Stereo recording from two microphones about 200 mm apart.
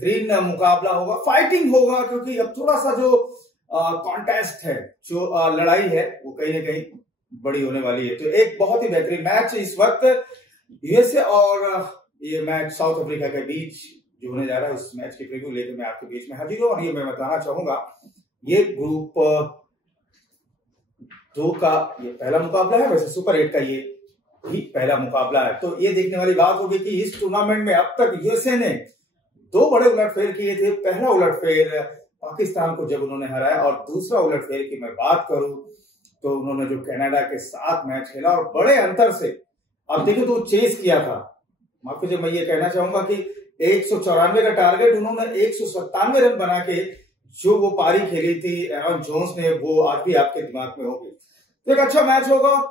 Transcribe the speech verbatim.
Green मुकाबला होगा, fighting होगा, क्योंकि अब थोड़ा सा जो कॉन्टेस्ट है, जो आ, लड़ाई है, वो कहीं ना कहीं बड़ी होने वाली है। तो एक बहुत ही बेहतरीन मैच इस वक्त यूएसए और ये मैच साउथ अफ्रीका के बीच जो होने जा रहा है, उस मैच के प्रीव्यू लेकर मैं आपके बीच में हाजिर हूं। और ये मैं बताना चाहूंगा, ये ग्रुप दो का ये पहला मुकाबला है, वैसे सुपर एट का ये भी पहला मुकाबला है। तो ये देखने वाली बात होगी कि इस टूर्नामेंट में अब तक यूएसए ने दो बड़े उलटफेर किए थे। पहला उलटफेर पाकिस्तान को जब उन्होंने हराया, और दूसरा उलटफेर की मैं बात करूं तो उन्होंने जो कनाडा के साथ मैच खेला और बड़े अंतर से, अब देखिए तो चेस किया था। माफ कीजिए, मैं ये कहना चाहूंगा कि एक सौ चौरानवे का टारगेट उन्होंने एक सौ सत्तानवे रन बना के जो वो पारी खेली थी एरन जोन्स ने, वो आज भी आपके दिमाग में होगी। तो एक अच्छा मैच होगा।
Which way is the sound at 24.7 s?
10° left (ahead or behind).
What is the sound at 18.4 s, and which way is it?
A man's voice, 10° left (ahead or behind).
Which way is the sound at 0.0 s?
10° left (ahead or behind).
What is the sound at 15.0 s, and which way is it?
Speech, 10° left (ahead or behind).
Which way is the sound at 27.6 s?
10° left (ahead or behind).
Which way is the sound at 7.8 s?
10° left (ahead or behind).